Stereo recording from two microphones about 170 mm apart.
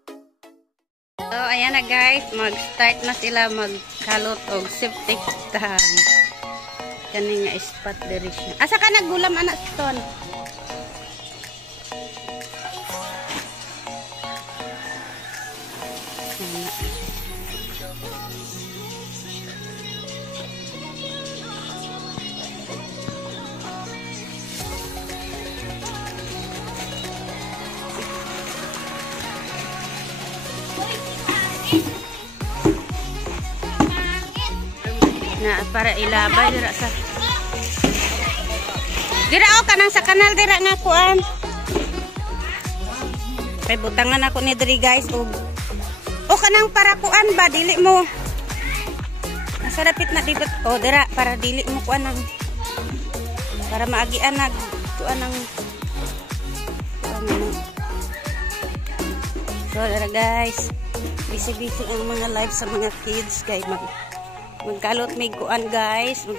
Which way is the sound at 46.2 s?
20° right (ahead or behind).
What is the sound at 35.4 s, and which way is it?
Speech, 5° right (ahead or behind).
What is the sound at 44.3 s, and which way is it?
Speech, 5° right (ahead or behind).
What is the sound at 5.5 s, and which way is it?
Speech, 5° right (ahead or behind).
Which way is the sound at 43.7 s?
10° right (ahead or behind).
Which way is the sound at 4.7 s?
20° right (ahead or behind).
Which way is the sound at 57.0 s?
Centre (ahead or behind).